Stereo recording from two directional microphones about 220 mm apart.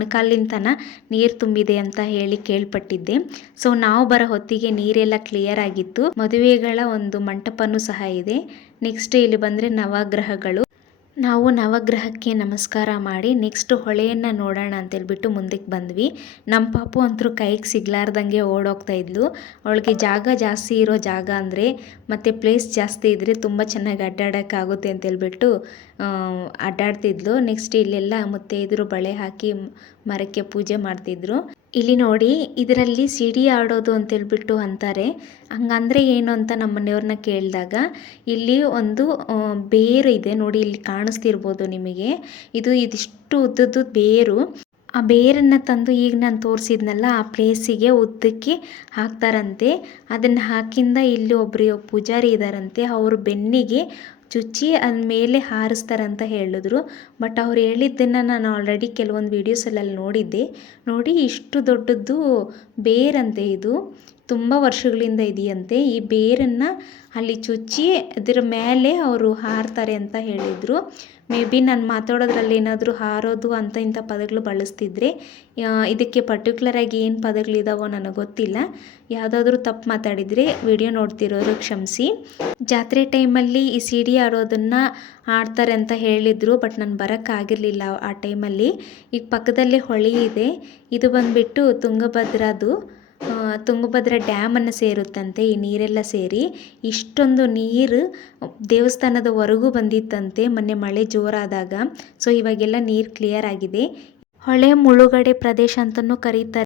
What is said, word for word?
ಮೊಣಕಾಲಿನ ನೀರು ತುಂಬಿದೆ ಅಂತ ಹೇಳಿ ಕೇಳ್ಪಟ್ಟಿದ್ದೆ. ಸೊ ನಾವು ಬರೋ ಹೊತ್ತಿಗೆ ನೀರೆಲ್ಲ ಕ್ಲಿಯರ್ ಆಗಿತ್ತು. ಮದುವೆಗಳ ಒಂದು ಮಂಟಪನೂ ಸಹ ಇದೆ. ನೆಕ್ಸ್ಟ್ ಇಲ್ಲಿ ಬಂದರೆ ನವಗ್ರಹಗಳು. ನಾವು ನವಗ್ರಹಕ್ಕೆ ನಮಸ್ಕಾರ ಮಾಡಿ ನೆಕ್ಸ್ಟ್ ಹೊಳೆಯನ್ನು ನೋಡೋಣ ಅಂತೇಳ್ಬಿಟ್ಟು ಮುಂದಕ್ಕೆ ಬಂದ್ವಿ. ನಮ್ಮ ಪಾಪು ಅಂತೂ ಕೈಗೆ ಸಿಗ್ಲಾರ್ದಂಗೆ ಓಡೋಗ್ತಾ ಇದ್ಲು. ಅವಳಿಗೆ ಜಾಗ ಜಾಸ್ತಿ ಇರೋ ಜಾಗ ಅಂದರೆ ಮತ್ತು ಪ್ಲೇಸ್ ಜಾಸ್ತಿ ಇದ್ದರೆ ತುಂಬ ಚೆನ್ನಾಗಿ ಅಡ್ಡಾಡೋಕ್ಕಾಗುತ್ತೆ ಅಂತೇಳ್ಬಿಟ್ಟು ಅಡ್ಡಾಡ್ತಿದ್ಲು. ನೆಕ್ಸ್ಟ್ ಇಲ್ಲೆಲ್ಲ ಮುತ್ತೈದರು ಬಳೆ ಹಾಕಿ ಮರಕ್ಕೆ ಪೂಜೆ ಮಾಡ್ತಿದ್ರು. ಇಲ್ಲಿ ನೋಡಿ, ಇದರಲ್ಲಿ ಸಿಡಿ ಆಡೋದು ಅಂತೇಳ್ಬಿಟ್ಟು ಅಂತಾರೆ. ಹಂಗಂದರೆ ಏನು ಅಂತ ನಮ್ಮ ಮನೆಯವ್ರನ್ನ ಕೇಳಿದಾಗ, ಇಲ್ಲಿ ಒಂದು ಬೇರು ಇದೆ ನೋಡಿ, ಇಲ್ಲಿ ಕಾಣಿಸ್ತಿರ್ಬೋದು ನಿಮಗೆ. ಇದು ಇದಿಷ್ಟು ಉದ್ದದ್ದು ಬೇರು. ಆ ಬೇರನ್ನು ತಂದು ಈಗ ನಾನು ತೋರಿಸಿದ್ನಲ್ಲ ಆ ಪ್ಲೇಸಿಗೆ ಉದ್ದಕ್ಕೆ ಹಾಕ್ತಾರಂತೆ. ಅದನ್ನು ಹಾಕಿಂದ ಇಲ್ಲಿ ಒಬ್ಬರು ಪೂಜಾರಿ ಇದ್ದಾರಂತೆ, ಅವರು ಬೆನ್ನಿಗೆ ಚುಚ್ಚಿ ಅದ ಮೇಲೆ ಹಾರಿಸ್ತಾರಂತ ಹೇಳಿದ್ರು. ಬಟ್ ಅವ್ರು ಹೇಳಿದ್ದನ್ನು ನಾನು ಆಲ್ರೆಡಿ ಕೆಲವೊಂದು ವೀಡಿಯೋಸಲ್ಲಿ ನೋಡಿದ್ದೆ. ನೋಡಿ, ಇಷ್ಟು ದೊಡ್ಡದ್ದು ಬೇರಂತೆ. ಇದು ತುಂಬ ವರ್ಷಗಳಿಂದ ಇದೆಯಂತೆ. ಈ ಬೇರನ್ನು ಅಲ್ಲಿ ಚುಚ್ಚಿ ಅದರ ಮೇಲೆ ಅವರು ಹಾರ್ತಾರೆ ಅಂತ ಹೇಳಿದರು. ಮೇ ಬಿ ನಾನು ಮಾತಾಡೋದ್ರಲ್ಲಿ ಏನಾದರೂ ಹಾರೋದು ಅಂತ ಇಂಥ ಪದಗಳು ಬಳಸ್ತಿದ್ರೆ ಇದಕ್ಕೆ ಪರ್ಟಿಕ್ಯುಲರಾಗಿ ಏನು ಪದಗಳಿದಾವೋ ನನಗೆ ಗೊತ್ತಿಲ್ಲ. ಯಾವುದಾದ್ರೂ ತಪ್ಪು ಮಾತಾಡಿದರೆ ವಿಡಿಯೋ ನೋಡ್ತಿರೋರು ಕ್ಷಮಿಸಿ. ಜಾತ್ರೆ ಟೈಮಲ್ಲಿ ಈ ಸಿಡಿ ಆಡೋದನ್ನು ಆಡ್ತಾರೆ ಅಂತ ಹೇಳಿದರು. ಬಟ್ ನಾನು ಬರೋಕ್ಕಾಗಿರಲಿಲ್ಲ ಆ ಟೈಮಲ್ಲಿ. ಈಗ ಪಕ್ಕದಲ್ಲೇ ಹೊಳೆ ಇದೆ. ಇದು ಬಂದುಬಿಟ್ಟು ತುಂಗಭದ್ರದು ತುಂಗಭದ್ರಾ ಡ್ಯಾಮನ್ನು ಸೇರುತ್ತಂತೆ ಈ ನೀರೆಲ್ಲ ಸೇರಿ. ಇಷ್ಟೊಂದು ನೀರು ದೇವಸ್ಥಾನದವರೆಗೂ ಬಂದಿತ್ತಂತೆ ಮೊನ್ನೆ ಮಳೆ ಜೋರಾದಾಗ. ಸೊ ಇವಾಗೆಲ್ಲ ನೀರು ಕ್ಲಿಯರ್ ಆಗಿದೆ. ಹೊಳೆ ಮುಳುಗಡೆ ಪ್ರದೇಶ ಅಂತಲೂ ಕರೀತಾರೆ.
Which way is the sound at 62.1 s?
35° left (ahead or behind).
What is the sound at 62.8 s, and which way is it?
A woman's voice, 20° left (ahead or behind).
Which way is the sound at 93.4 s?
20° left (ahead or behind).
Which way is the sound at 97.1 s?
20° left (ahead or behind).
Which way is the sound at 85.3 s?
25° left (ahead or behind).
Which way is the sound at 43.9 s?
20° left (ahead or behind).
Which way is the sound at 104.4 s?
40° left (ahead or behind).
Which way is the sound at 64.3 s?
20° left (ahead or behind).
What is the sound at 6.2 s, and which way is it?
A woman's voice, 25° left (ahead or behind).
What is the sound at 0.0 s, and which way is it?
A woman's voice, 30° left (ahead or behind).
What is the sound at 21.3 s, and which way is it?
A woman's voice, 30° left (ahead or behind).